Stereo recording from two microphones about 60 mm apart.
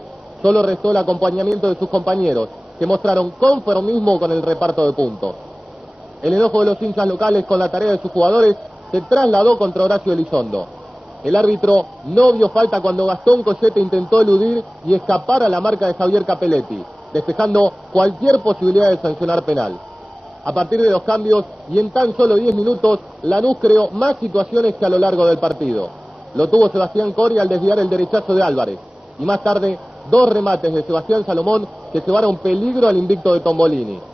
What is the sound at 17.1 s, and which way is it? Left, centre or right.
A man's voice, centre.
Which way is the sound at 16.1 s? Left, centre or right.
Centre.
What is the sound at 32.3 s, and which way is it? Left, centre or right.
Speech, centre.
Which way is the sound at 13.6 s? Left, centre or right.
Centre.